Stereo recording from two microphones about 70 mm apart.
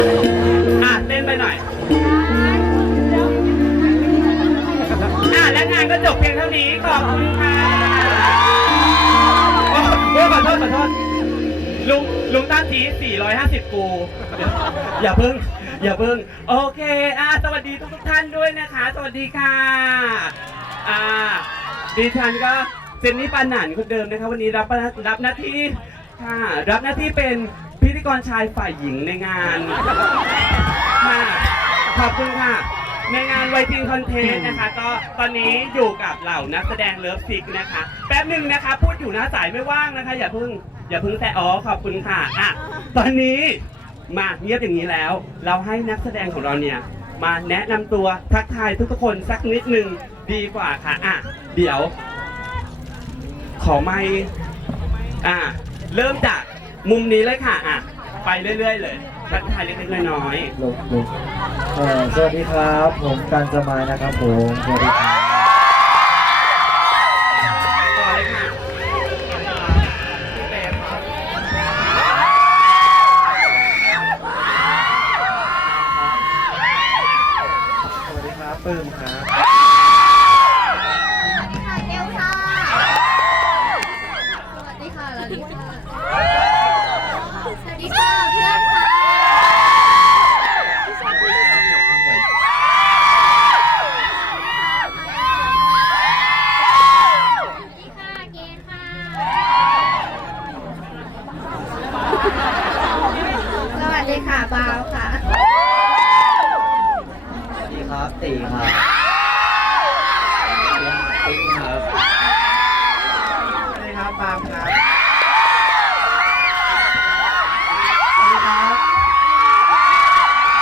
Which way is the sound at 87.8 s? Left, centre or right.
Right.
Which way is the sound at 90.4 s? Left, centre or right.
Right.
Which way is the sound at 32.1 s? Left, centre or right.
Right.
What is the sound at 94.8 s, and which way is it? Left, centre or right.
Crowd, right.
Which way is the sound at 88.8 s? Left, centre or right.
Right.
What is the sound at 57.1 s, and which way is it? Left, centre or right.
Speech, left.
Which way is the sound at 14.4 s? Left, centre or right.
Left.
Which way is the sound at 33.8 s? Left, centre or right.
Left.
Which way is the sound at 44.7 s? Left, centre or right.
Left.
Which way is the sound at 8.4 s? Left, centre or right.
Left.